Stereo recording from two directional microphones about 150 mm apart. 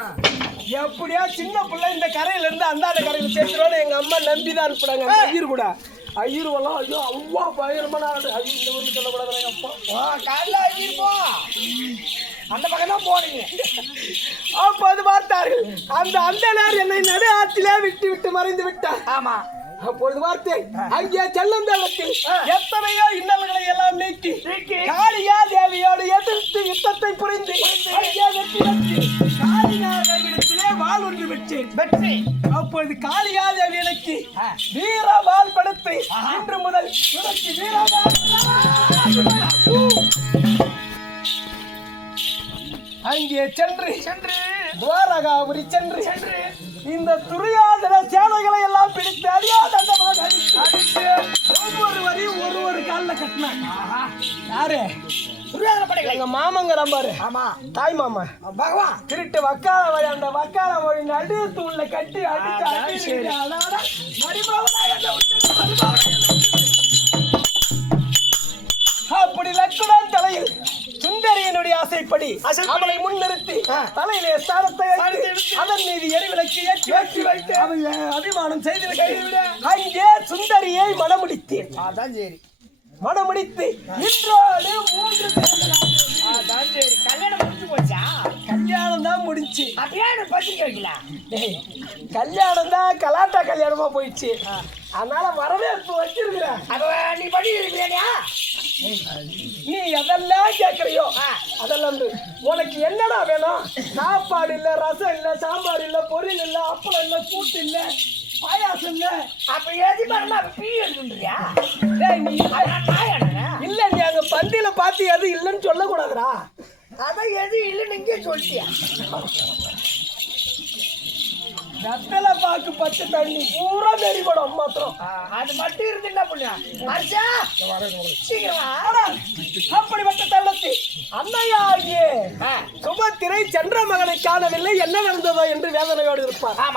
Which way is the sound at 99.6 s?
5° right (ahead or behind).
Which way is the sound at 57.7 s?
Centre (ahead or behind).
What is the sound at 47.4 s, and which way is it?
Speech, 5° right (ahead or behind).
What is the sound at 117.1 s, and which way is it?
A woman's voice, 35° left (ahead or behind).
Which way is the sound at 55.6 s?
45° left (ahead or behind).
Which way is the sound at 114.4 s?
10° right (ahead or behind).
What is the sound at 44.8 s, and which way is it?
A woman's voice, 10° left (ahead or behind).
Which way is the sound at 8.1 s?
10° left (ahead or behind).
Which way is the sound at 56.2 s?
Centre (ahead or behind).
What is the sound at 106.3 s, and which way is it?
Speech, 25° right (ahead or behind).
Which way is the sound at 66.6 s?
45° left (ahead or behind).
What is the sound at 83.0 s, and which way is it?
A woman's voice, 10° right (ahead or behind).